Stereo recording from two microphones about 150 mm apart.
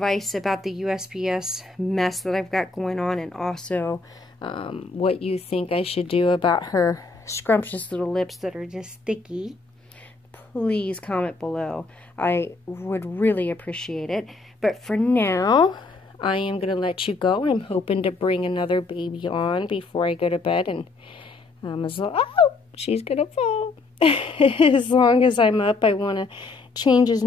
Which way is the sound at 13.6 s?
5° left (ahead or behind).